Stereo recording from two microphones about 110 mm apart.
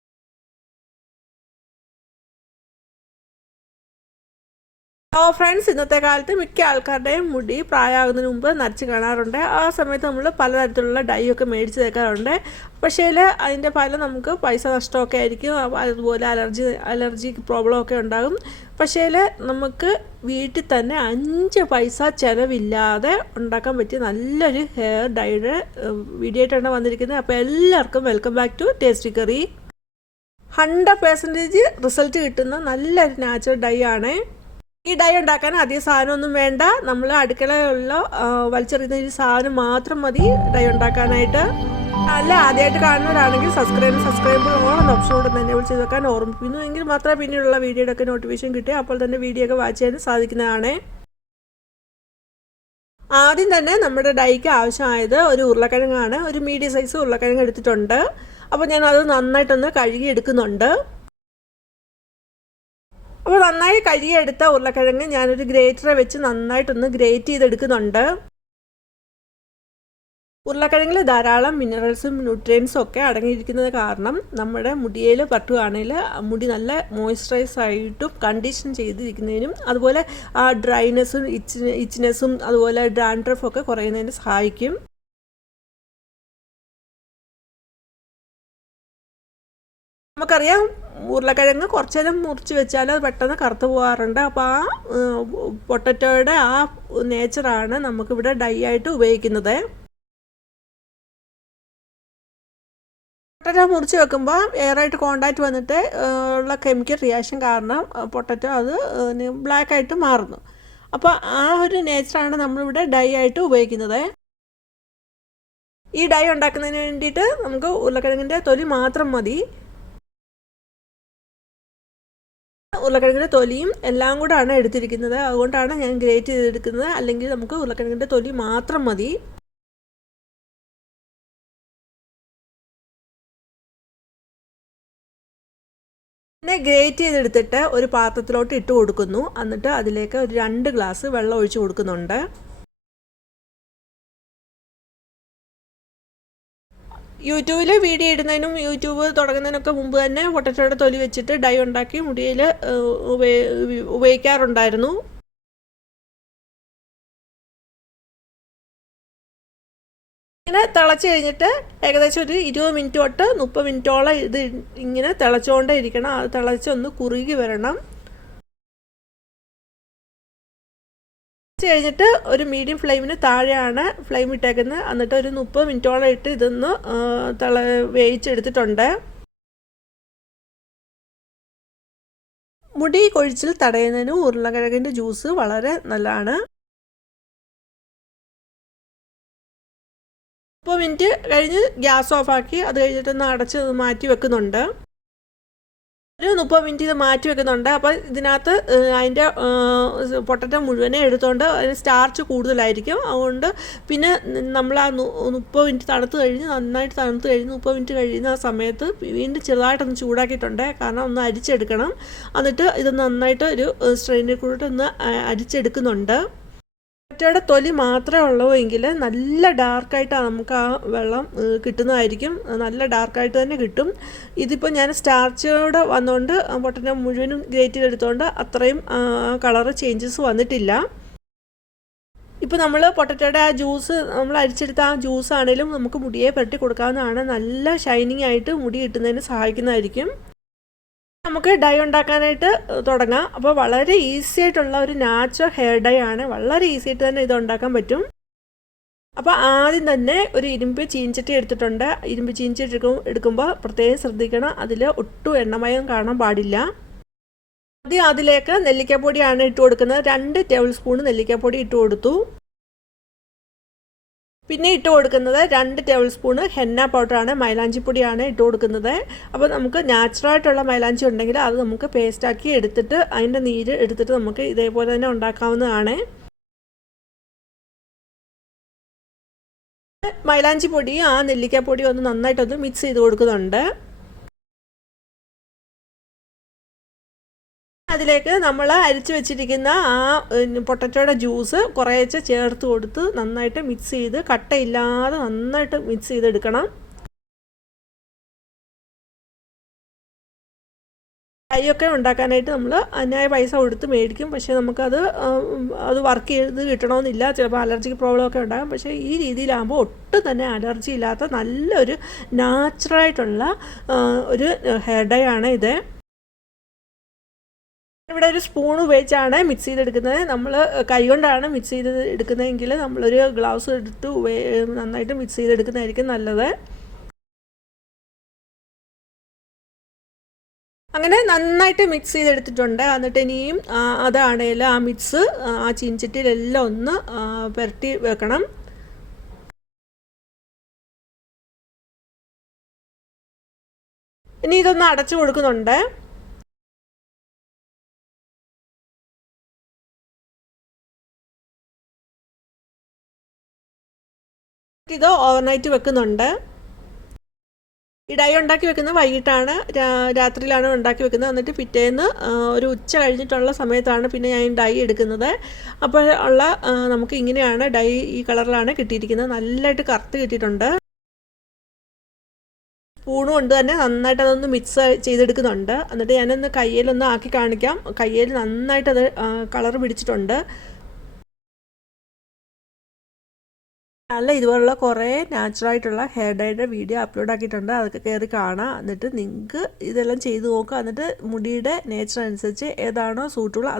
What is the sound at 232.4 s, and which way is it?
Speech, 25° left (ahead or behind).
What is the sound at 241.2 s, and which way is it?
Speech, 25° left (ahead or behind).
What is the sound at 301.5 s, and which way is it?
Speech, 25° left (ahead or behind).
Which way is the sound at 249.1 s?
25° left (ahead or behind).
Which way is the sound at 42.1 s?
25° left (ahead or behind).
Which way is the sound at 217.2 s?
25° left (ahead or behind).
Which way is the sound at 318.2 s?
20° left (ahead or behind).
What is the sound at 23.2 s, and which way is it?
A woman's voice, 40° left (ahead or behind).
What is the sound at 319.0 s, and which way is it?
Speech, 25° left (ahead or behind).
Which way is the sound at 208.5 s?
40° left (ahead or behind).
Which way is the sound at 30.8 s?
30° left (ahead or behind).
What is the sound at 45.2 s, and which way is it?
Speech, 20° left (ahead or behind).